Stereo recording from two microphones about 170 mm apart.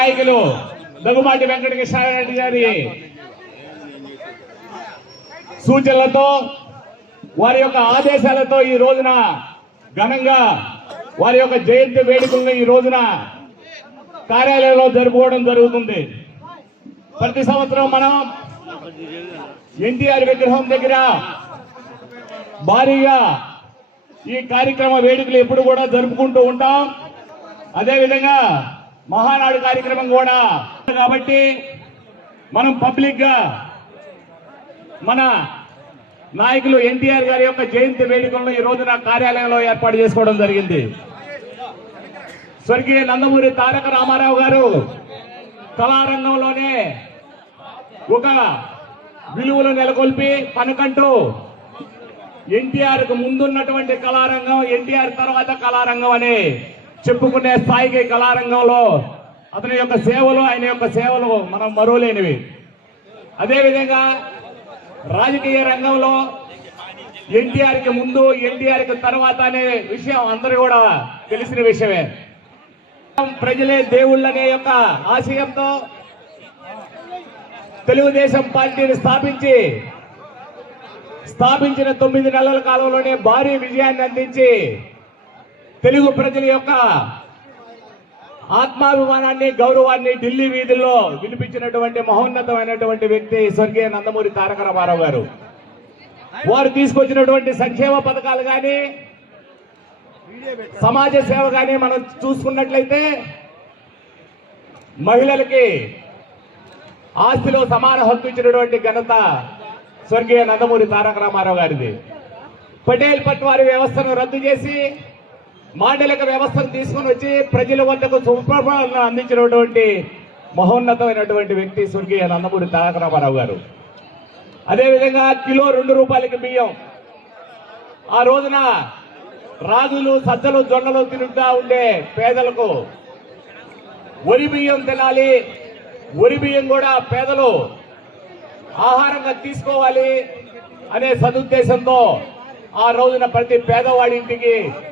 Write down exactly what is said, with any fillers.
నాయకులు దగ్గుమాటి వెంకటకృష్ణారెడ్డి గారి సూచనలతో వారి యొక్క ఆదేశాలతో ఈ రోజున ఘనంగా వారి యొక్క జయంతి వేడుకలను ఈ రోజున కార్యాలయంలో జరుపుకోవడం జరుగుతుంది. ప్రతి సంవత్సరం మనం ఎన్టీఆర్ విగ్రహం దగ్గర భారీగా ఈ కార్యక్రమ వేడుకలు ఎప్పుడు కూడా జరుపుకుంటూ ఉంటాం. అదేవిధంగా మహానాడు కార్యక్రమం కూడా కాబట్టి మనం పబ్లిక్ గా మన నాయకులు ఎన్టీఆర్ గారి యొక్క జయంతి వేడుకలను ఈ రోజున కార్యాలయంలో ఏర్పాటు చేసుకోవడం జరిగింది. స్వర్గీయ నందమూరి తారక రామారావు గారు కళారంగంలోనే ఒక విలువలు నెలకొల్పి పనకంటూ ఎన్టీఆర్ కు ముందున్నటువంటి కళారంగం, ఎన్టీఆర్ తర్వాత కళారంగం అని చెప్పుకునే స్థాయికి కళారంగంలో అతని యొక్క సేవలు ఆయన యొక్క సేవలు మనం మరువలేనివి. అదేవిధంగా రాజకీయ రంగంలో ఎన్టీఆర్ కి ముందు ఎన్టీఆర్ కి తర్వాత అనే విషయం అందరూ కూడా తెలిసిన విషయమే. ప్రజలే దేవుళ్ళనే యొక్క ఆశయంతో తెలుగుదేశం పార్టీని స్థాపించి స్థాపించిన తొమ్మిది నెలల కాలంలోనే భారీ విజయాన్ని అందించి తెలుగు ప్రజల యొక్క ఆత్మాభిమానాన్ని గౌరవాన్ని ఢిల్లీ వీధుల్లో వినిపించినటువంటి మహోన్నతమైనటువంటి వ్యక్తి స్వర్గీయ నందమూరి తారక రామారావు గారు. వారు తీసుకొచ్చినటువంటి సంక్షేమ పథకాలు కానీ సమాజ సేవ కానీ మనం చూసుకున్నట్లయితే మహిళలకి ఆస్తిలో సమాన హక్కు ఇచ్చినటువంటి ఘనత స్వర్గీయ నందమూరి తారక రామారావు గారిది. పటేల్ పట్వారీ వ్యవస్థను రద్దు చేసి మాండలిక వ్యవస్థను తీసుకుని వచ్చి ప్రజల వద్దకు సుప్రభావాలను అందించినటువంటి మహోన్నతమైనటువంటి వ్యక్తి స్వర్గీయ నందమూరి తారక రామారావు గారు. అదేవిధంగా కిలో రెండు రూపాయలకి బియ్యం ఆ రోజున రాగులు సజ్జలు జొన్నలు తిరుగుతూ ఉండే పేదలకు వరి బియ్యం తినాలి, వరి బియ్యం కూడా పేదలు ఆహారంగా తీసుకోవాలి అనే సదుద్దేశంతో ఆ రోజున ప్రతి పేదవాడి ఇంటికి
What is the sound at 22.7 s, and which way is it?
A man's voice, 45° left (ahead or behind).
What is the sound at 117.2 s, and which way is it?
A man's voice, 55° left (ahead or behind).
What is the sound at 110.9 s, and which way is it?
A man's voice, 55° left (ahead or behind).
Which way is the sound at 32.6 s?
60° left (ahead or behind).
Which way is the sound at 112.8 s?
60° left (ahead or behind).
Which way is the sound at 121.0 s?
55° left (ahead or behind).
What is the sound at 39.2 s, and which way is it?
A man's voice, 75° left (ahead or behind).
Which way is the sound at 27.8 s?
50° left (ahead or behind).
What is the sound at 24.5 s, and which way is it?
A man's voice, 45° left (ahead or behind).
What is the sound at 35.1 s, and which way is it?
A man's voice, 55° left (ahead or behind).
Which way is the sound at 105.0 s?
55° left (ahead or behind).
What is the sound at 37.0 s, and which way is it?
A man's voice, 55° left (ahead or behind).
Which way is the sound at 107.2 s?
50° left (ahead or behind).